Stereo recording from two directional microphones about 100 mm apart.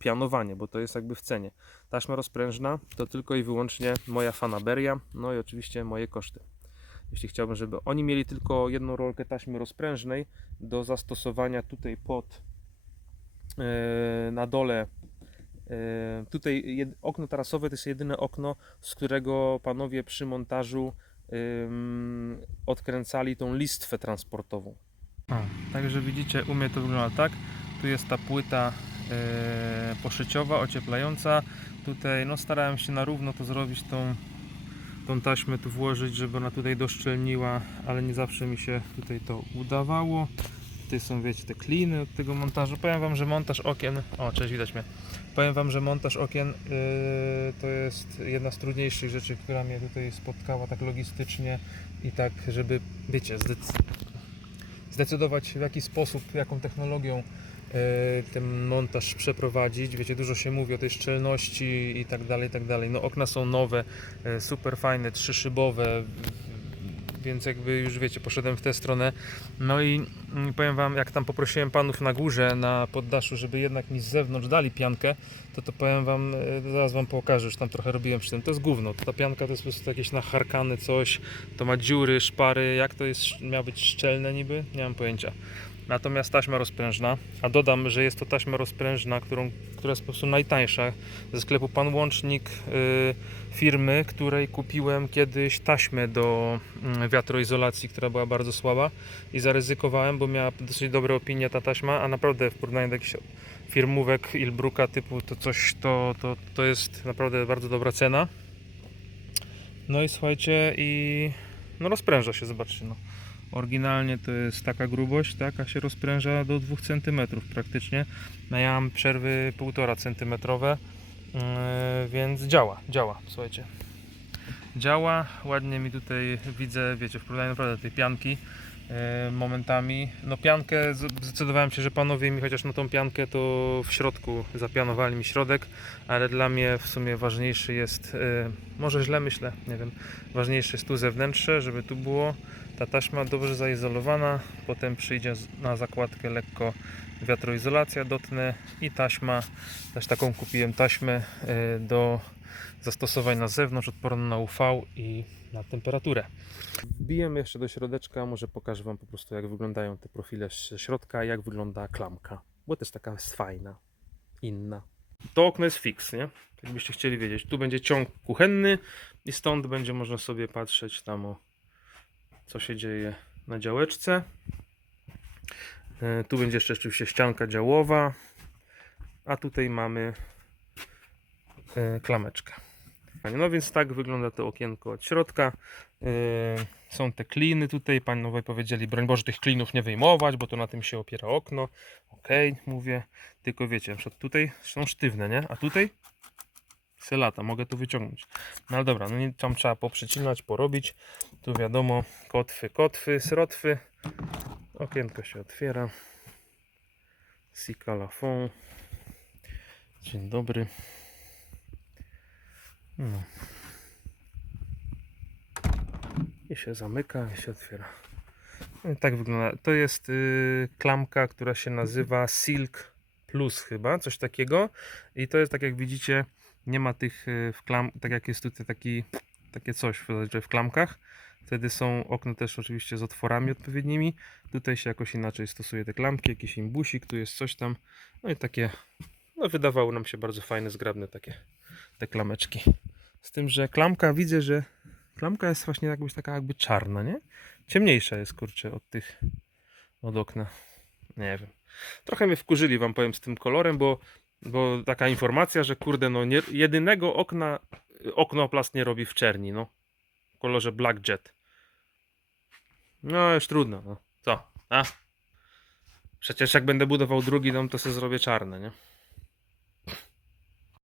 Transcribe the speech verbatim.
pianowanie, bo to jest jakby w cenie. Taśma rozprężna to tylko i wyłącznie moja fanaberia, no i oczywiście moje koszty. Jeśli chciałbym, żeby oni mieli tylko jedną rolkę taśmy rozprężnej do zastosowania tutaj pod yy, na dole. Yy, tutaj jed, okno tarasowe to jest jedyne okno, z którego panowie przy montażu yy, odkręcali tą listwę transportową. O, także widzicie, u mnie to wygląda tak. Tu jest ta płyta yy, poszyciowa, ocieplająca. Tutaj no, starałem się na równo to zrobić, tą, tą taśmę tu włożyć, żeby ona tutaj doszczelniła, ale nie zawsze mi się tutaj to udawało. Tutaj są, wiecie, te kliny od tego montażu. Powiem wam, że montaż okien... O, cześć, widać mnie. Powiem wam, że montaż okien yy, to jest jedna z trudniejszych rzeczy, która mnie tutaj spotkała tak logistycznie i tak, żeby, wiecie, zdecydować w jaki sposób, jaką technologią ten montaż przeprowadzić. Wiecie, dużo się mówi o tej szczelności i tak dalej, i tak dalej. No, okna są nowe, super fajne, trzyszybowe, więc jakby już wiecie, poszedłem w tę stronę. No i powiem wam, jak tam poprosiłem panów na górze, na poddaszu, żeby jednak mi z zewnątrz dali piankę, to to powiem wam, zaraz wam pokażę, już tam trochę robiłem przy tym, to jest gówno. Ta pianka to jest po prostu jakieś nacharkane coś, to ma dziury, szpary, jak to jest, miało być szczelne niby? Nie mam pojęcia. Natomiast taśma rozprężna, a dodam, że jest to taśma rozprężna, którą, która jest po prostu najtańsza ze sklepu Pan Łącznik, yy, firmy, której kupiłem kiedyś taśmę do yy, wiatroizolacji, która była bardzo słaba i zaryzykowałem, bo miała dosyć dobre opinie ta taśma, a naprawdę w porównaniu do jakichś firmówek Ilbruka typu to coś, to, to, to jest naprawdę bardzo dobra cena. No i słuchajcie, i no rozpręża się, zobaczcie, no. Oryginalnie to jest taka grubość, tak, a się rozpręża do dwóch centymetrów praktycznie. No ja mam przerwy półtora centymetrowe, yy, więc działa, działa, słuchajcie. Działa, ładnie mi tutaj widzę, wiecie, w porównaniu naprawdę do tej pianki yy, momentami. No piankę, zdecydowałem się, że panowie mi chociaż na tą piankę to w środku zapianowali mi środek, ale dla mnie w sumie ważniejszy jest, yy, może źle myślę, nie wiem, ważniejsze jest tu zewnętrzne, żeby tu było ta taśma dobrze zaizolowana, potem przyjdzie na zakładkę lekko wiatroizolacja, dotnę i taśma, też taką kupiłem taśmę do zastosowań na zewnątrz, odporną na U V i na temperaturę. Wbijemy jeszcze do środeczka, może pokażę wam po prostu jak wyglądają te profile z środka, jak wygląda klamka, bo to jest taka fajna, inna. To okno jest fix, nie? Jakbyście chcieli wiedzieć, tu będzie ciąg kuchenny i stąd będzie można sobie patrzeć tam o co się dzieje na działeczce. Tu będzie jeszcze oczywiście ścianka działowa, a tutaj mamy klameczkę. No więc tak wygląda to okienko od środka. Są te kliny tutaj, panowie powiedzieli, broń Boże, tych klinów nie wyjmować, bo to na tym się opiera okno. Okej, okay, mówię, tylko wiecie, na przykład tutaj są sztywne, nie? A tutaj se lata, mogę to wyciągnąć. No ale dobra, no nie, tam trzeba poprzecinać, porobić. Tu wiadomo, kotwy, kotwy, srotwy. Okienko się otwiera. Sika la fond. Dzień dobry. No. I się zamyka, i się otwiera. No i tak wygląda. To jest yy, klamka, która się nazywa Silk Plus chyba, coś takiego. I to jest tak jak widzicie, nie ma tych w klam, tak jak jest tutaj taki, takie coś w, w klamkach. Wtedy są okna też oczywiście z otworami odpowiednimi. Tutaj się jakoś inaczej stosuje te klamki, jakiś imbusik, tu jest coś tam. No i takie, no wydawało nam się bardzo fajne, zgrabne takie te klameczki. Z tym, że klamka, widzę, że klamka jest właśnie jakbyś taka jakby czarna, nie? Ciemniejsza jest, kurczę, od tych, od okna. Nie wiem. Trochę mnie wkurzyli, wam powiem, z tym kolorem, bo Bo taka informacja, że kurde, no nie, jedynego okna Oknoplast nie robi w czerni, no. W kolorze Black Jet. No już trudno, no. Co? A? Przecież jak będę budował drugi dom, to sobie zrobię czarne, nie?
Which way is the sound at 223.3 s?
50° left (ahead or behind).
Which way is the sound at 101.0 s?
10° left (ahead or behind).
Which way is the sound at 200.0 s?
45° left (ahead or behind).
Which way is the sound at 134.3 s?
25° left (ahead or behind).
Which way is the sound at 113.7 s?
10° left (ahead or behind).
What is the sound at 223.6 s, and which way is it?
Speech, 25° left (ahead or behind).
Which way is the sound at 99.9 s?
90° left.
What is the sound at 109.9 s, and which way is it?
Speech, 75° left (ahead or behind).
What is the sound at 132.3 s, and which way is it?
Speech, 20° left (ahead or behind).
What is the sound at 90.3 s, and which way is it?
Speech, 45° left (ahead or behind).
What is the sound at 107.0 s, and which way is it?
Speech, 15° left (ahead or behind).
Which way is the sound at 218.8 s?
15° left (ahead or behind).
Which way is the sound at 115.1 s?
10° left (ahead or behind).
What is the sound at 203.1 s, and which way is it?
Speech, 20° left (ahead or behind).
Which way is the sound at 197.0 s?
10° left (ahead or behind).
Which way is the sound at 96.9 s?
35° left (ahead or behind).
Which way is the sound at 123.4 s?
50° left (ahead or behind).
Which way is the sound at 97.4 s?
90° left.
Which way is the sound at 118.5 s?
25° left (ahead or behind).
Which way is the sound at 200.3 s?
55° left (ahead or behind).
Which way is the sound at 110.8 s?
25° left (ahead or behind).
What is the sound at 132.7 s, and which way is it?
Speech, 40° left (ahead or behind).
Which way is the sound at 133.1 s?
70° left (ahead or behind).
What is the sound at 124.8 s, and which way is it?
Speech, 10° left (ahead or behind).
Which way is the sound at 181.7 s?
15° left (ahead or behind).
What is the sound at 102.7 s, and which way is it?
Speech, 25° left (ahead or behind).